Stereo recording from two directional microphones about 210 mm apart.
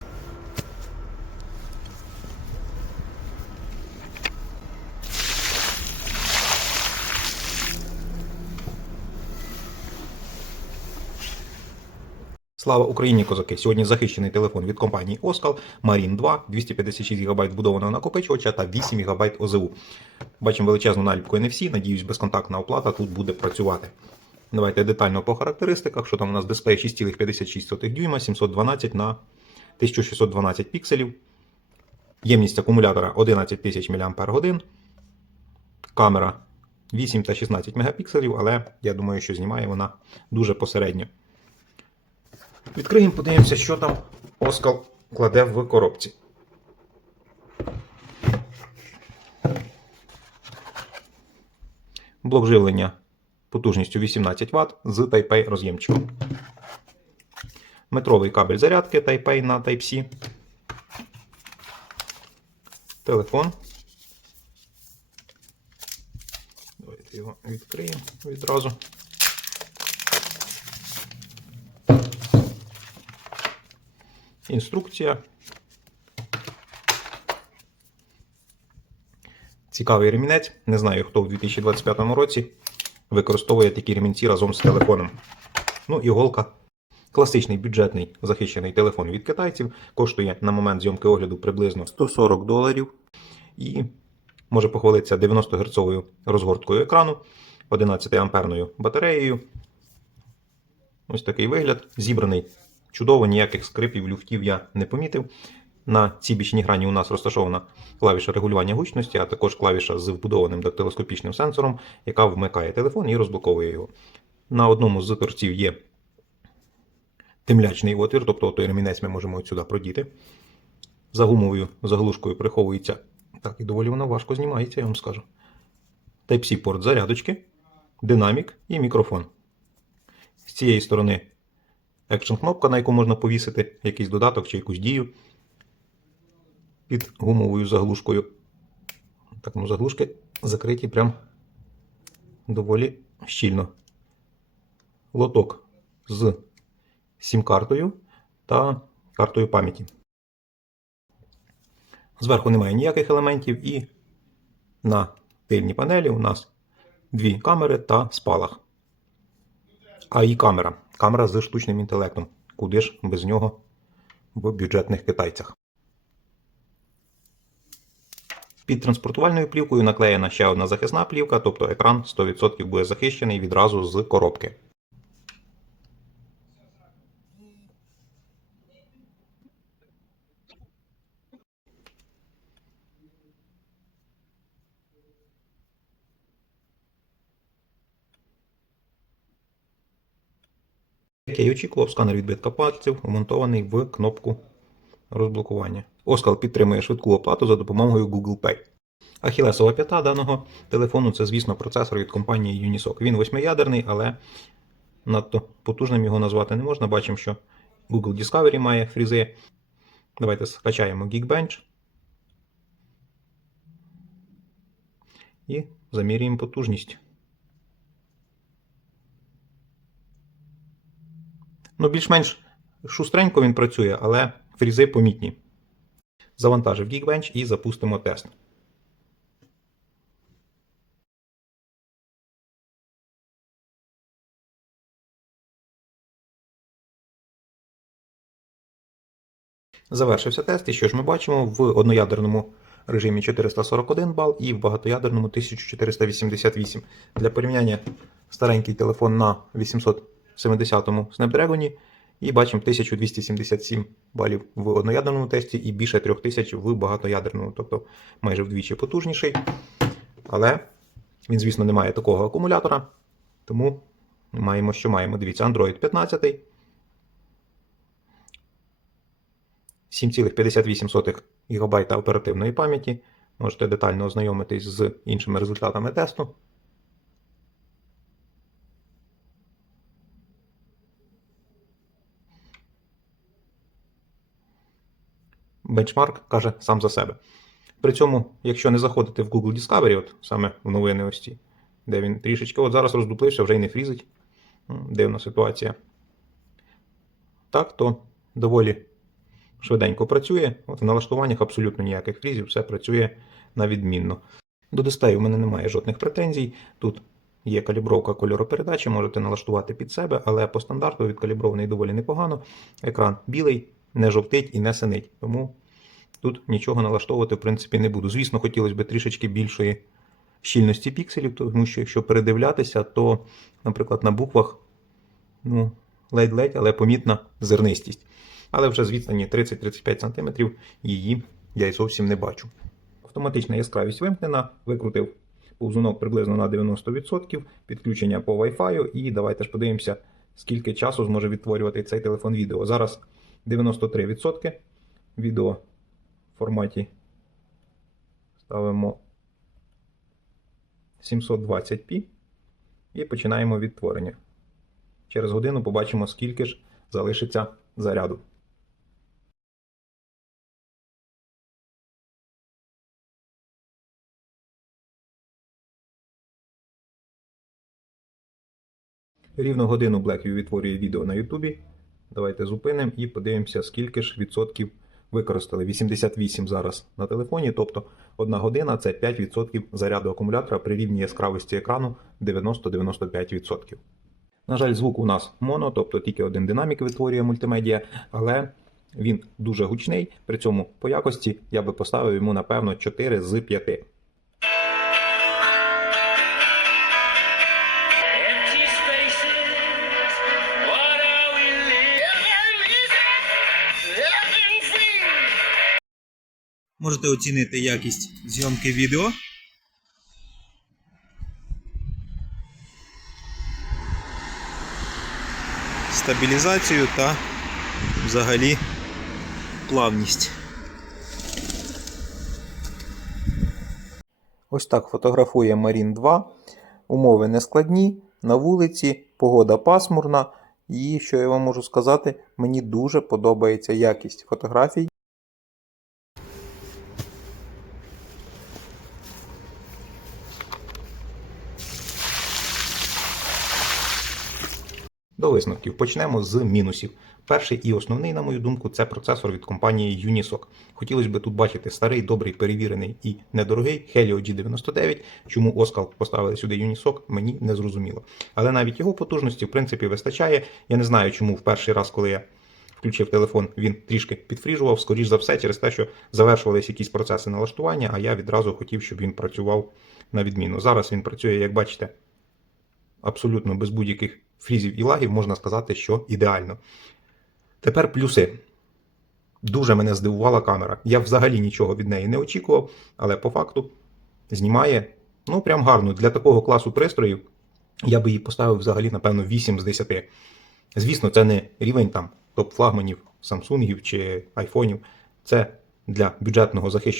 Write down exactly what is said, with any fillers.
Слава Україні, козаки! Сьогодні захищений телефон від компанії Оскал Marine два, двісті п'ятдесят шість гігабайт вбудованого накопичувача та вісім гігабайт о зет ю. Бачимо величезну наліпку ен еф сі, надіюсь, безконтактна оплата тут буде працювати. Давайте детально по характеристиках, що там у нас дисплей шість цілих п'ятдесят шість сотих дюйма, сімсот дванадцять на тисяча шістсот дванадцять пікселів. Ємність акумулятора одинадцять тисяч мАч. Камера вісім та шістнадцять мегапікселів, але я думаю, що знімає вона дуже посередньо. Відкриємо, подивимося, що там Оскал кладе в коробці. Блок живлення потужністю вісімнадцять ватт з Type-A роз'ємчиком. Метровий кабель зарядки Type-A на Type-C. Телефон. Давайте його відкриємо відразу. Інструкція. Цікавий ремінець. Не знаю, хто в дві тисячі двадцять п'ятому році використовує такі ремінці разом з телефоном. Ну і голка. Класичний бюджетний захищений телефон від китайців. Коштує на момент зйомки огляду приблизно сто сорок доларів. І може похвалитися дев'яносто герцовою розгорткою екрану, одинадцятиамперною батареєю. Ось такий вигляд. Зібраний чудово, ніяких скрипів, люфтів я не помітив. На цій бічній грані у нас розташована клавіша регулювання гучності, а також клавіша з вбудованим дактилоскопічним сенсором, яка вмикає телефон і розблоковує його. На одному з торців є темлячний отвір, тобто той ремінець ми можемо от сюди продіти. За гумовою заглушкою приховується, так і доволі вона важко знімається, я вам скажу, Type-C порт зарядочки, динамік і мікрофон. З цієї сторони екшн-кнопка, на яку можна повісити якийсь додаток чи якусь дію під гумовою заглушкою. Так, ну, заглушки закриті прям доволі щільно. Лоток з сім-картою та картою пам'яті. Зверху немає ніяких елементів, і на тильній панелі у нас дві камери та спалах. А і камера. Камера з штучним інтелектом. Куди ж без нього в бюджетних китайцях. Під транспортувальною плівкою наклеєна ще одна захисна плівка, тобто екран сто відсотків буде захищений відразу з коробки. Як я й очікував, сканер відбитка пальців вмонтований в кнопку розблокування. Оскал підтримує швидку оплату за допомогою Google Pay. Ахілесова п'ята даного телефону – це, звісно, процесор від компанії Unisoc. Він восьмиядерний, але надто потужним його назвати не можна. Бачимо, що Google Discovery має фрізи. Давайте скачаємо Geekbench і замірюємо потужність. Ну, більш-менш шустренько він працює, але фрізи помітні. Завантажив Geekbench і запустимо тест. Завершився тест, і що ж ми бачимо? В одноядерному режимі чотириста сорок один бал і в багатоядерному тисяча чотириста вісімдесят вісім. Для порівняння старенький телефон на вісімсот семидесятому Snapdragon і бачимо тисяча двісті сімдесят сім балів в одноядерному тесті і більше трьох тисяч в багатоядерному, тобто майже вдвічі потужніший. Але він, звісно, не має такого акумулятора, тому маємо, що маємо. Дивіться, Android п'ятнадцять, сім цілих п'ятдесят вісім сотих гігабайта оперативної пам'яті. Можете детально ознайомитись з іншими результатами тесту. Бенчмарк каже сам за себе. При цьому, якщо не заходити в Google Discovery, от саме в новини ось ці, де він трішечки, от зараз роздуплився, вже й не фрізить. Дивна ситуація. Так, то доволі швиденько працює. От в налаштуваннях абсолютно ніяких фрізів, все працює на відмінно. До дисплею в мене немає жодних претензій. Тут є калібровка кольоропередачі, можете налаштувати під себе, але по стандарту відкалібрований доволі непогано. Екран білий, не жовтить і не синить. Тому тут нічого налаштовувати в принципі не буду. Звісно, хотілося б трішечки більшої щільності пікселів, тому що якщо передивлятися, то, наприклад, на буквах ну, ледь-ледь, але помітна зернистість. Але вже з відстані тридцять тридцять п'ять сантиметрів її я й зовсім не бачу. Автоматична яскравість вимкнена, викрутив повзунок приблизно на дев'яносто відсотків, підключення по Wi-Fi, і давайте ж подивимося, скільки часу зможе відтворювати цей телефон відео. Зараз дев'яносто три відсотки. Відео в форматі ставимо сімсот двадцять пі і починаємо відтворення. Через годину побачимо, скільки ж залишиться заряду. Рівно годину Blackview відтворює відео на YouTube. Давайте зупинимо і подивимося, скільки ж відсотків використали. вісімдесят вісім зараз на телефоні, тобто одна година – це п'ять відсотків заряду акумулятора при рівні яскравості екрану дев'яносто до дев'яноста п'яти відсотків. На жаль, звук у нас моно, тобто тільки один динамік витворює мультимедіа, але він дуже гучний, при цьому по якості я би поставив йому, напевно, чотири з п'яти. Можете оцінити якість зйомки відео. Стабілізацію та взагалі плавність. Ось так фотографує Marine два. Умови нескладні, на вулиці, погода пасмурна. І, що я вам можу сказати, мені дуже подобається якість фотографій. До висновків. Почнемо з мінусів. Перший і основний, на мою думку, це процесор від компанії Unisoc. Хотілося б тут бачити старий, добрий, перевірений і недорогий Helio джі дев'яносто дев'ять. Чому Оскал поставили сюди Unisoc, мені не зрозуміло. Але навіть його потужності, в принципі, вистачає. Я не знаю, чому в перший раз, коли я включив телефон, він трішки підфріжував. Скоріш за все, через те, що завершувалися якісь процеси налаштування, а я відразу хотів, щоб він працював на відміну. Зараз він працює, як бачите, абсолютно без будь-яких фрізів і лагів, можна сказати, що ідеально. Тепер плюси. Дуже мене здивувала камера. Я взагалі нічого від неї не очікував, але по факту знімає, ну, прям гарно. Для такого класу пристроїв я би її поставив взагалі, напевно, вісім з десяти. Звісно, це не рівень там топ-флагманів, Samsungів чи айфонів. Це для бюджетного захищеного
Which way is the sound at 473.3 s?
30° right (ahead or behind).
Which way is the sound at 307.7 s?
30° right (ahead or behind).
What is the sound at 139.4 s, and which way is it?
Speech, 30° right (ahead or behind).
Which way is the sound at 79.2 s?
15° right (ahead or behind).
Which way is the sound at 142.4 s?
30° right (ahead or behind).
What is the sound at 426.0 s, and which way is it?
Speech, 20° right (ahead or behind).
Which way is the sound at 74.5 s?
30° right (ahead or behind).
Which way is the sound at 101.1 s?
25° right (ahead or behind).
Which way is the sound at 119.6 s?
30° right (ahead or behind).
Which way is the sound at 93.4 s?
30° right (ahead or behind).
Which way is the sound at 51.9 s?
30° right (ahead or behind).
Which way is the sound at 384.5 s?
25° right (ahead or behind).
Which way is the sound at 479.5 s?
15° right (ahead or behind).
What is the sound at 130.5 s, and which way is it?
Speech, 30° right (ahead or behind).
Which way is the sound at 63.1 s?
30° right (ahead or behind).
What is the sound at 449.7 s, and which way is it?
Speech, 30° right (ahead or behind).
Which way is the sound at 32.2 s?
25° right (ahead or behind).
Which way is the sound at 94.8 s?
25° right (ahead or behind).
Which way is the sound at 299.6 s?
30° right (ahead or behind).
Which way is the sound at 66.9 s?
25° right (ahead or behind).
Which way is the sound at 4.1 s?
45° left (ahead or behind).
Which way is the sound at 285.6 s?
25° right (ahead or behind).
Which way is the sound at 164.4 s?
15° right (ahead or behind).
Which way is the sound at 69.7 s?
5° right (ahead or behind).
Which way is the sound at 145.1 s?
30° right (ahead or behind).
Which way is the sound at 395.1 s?
15° right (ahead or behind).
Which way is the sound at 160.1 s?
25° right (ahead or behind).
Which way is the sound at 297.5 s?
25° right (ahead or behind).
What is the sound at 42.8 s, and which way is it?
Speech, 30° right (ahead or behind).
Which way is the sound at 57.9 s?
30° right (ahead or behind).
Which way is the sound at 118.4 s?
30° right (ahead or behind).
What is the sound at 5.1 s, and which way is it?
Boat, centre (ahead or behind).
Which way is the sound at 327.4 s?
20° right (ahead or behind).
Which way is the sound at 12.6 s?
20° right (ahead or behind).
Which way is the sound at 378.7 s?
20° right (ahead or behind).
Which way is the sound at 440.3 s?
25° left (ahead or behind).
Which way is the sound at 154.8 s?
20° right (ahead or behind).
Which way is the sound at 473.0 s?
25° right (ahead or behind).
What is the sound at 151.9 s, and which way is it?
Speech, 30° right (ahead or behind).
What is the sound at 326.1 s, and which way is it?
Speech, 30° right (ahead or behind).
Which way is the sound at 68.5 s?
25° right (ahead or behind).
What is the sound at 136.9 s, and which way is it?
Speech, 25° right (ahead or behind).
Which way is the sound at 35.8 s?
25° right (ahead or behind).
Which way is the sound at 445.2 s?
20° right (ahead or behind).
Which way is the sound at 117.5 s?
30° right (ahead or behind).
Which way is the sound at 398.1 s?
10° right (ahead or behind).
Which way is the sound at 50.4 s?
15° right (ahead or behind).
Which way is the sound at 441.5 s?
Centre (ahead or behind).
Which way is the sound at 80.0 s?
30° right (ahead or behind).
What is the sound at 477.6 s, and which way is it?
Speech, 30° right (ahead or behind).